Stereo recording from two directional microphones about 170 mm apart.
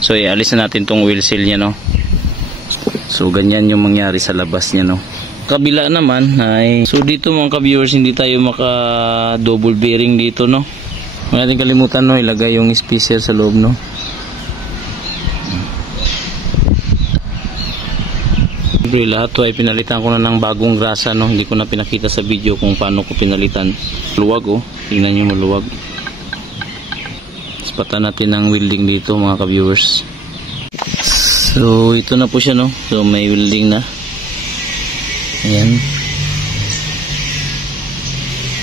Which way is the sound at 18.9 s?
35° right (ahead or behind).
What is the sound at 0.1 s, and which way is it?
Speech, 5° right (ahead or behind).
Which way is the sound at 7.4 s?
40° right (ahead or behind).